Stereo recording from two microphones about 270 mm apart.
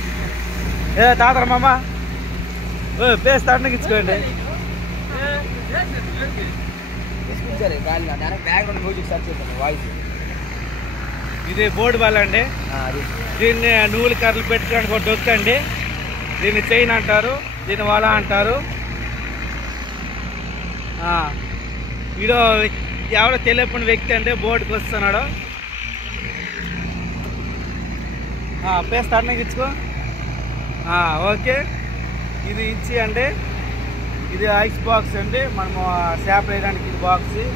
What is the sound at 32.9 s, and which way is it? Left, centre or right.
Speech, centre.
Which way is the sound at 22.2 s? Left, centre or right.
Centre.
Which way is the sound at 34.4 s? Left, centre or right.
Centre.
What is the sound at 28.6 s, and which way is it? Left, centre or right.
Speech, centre.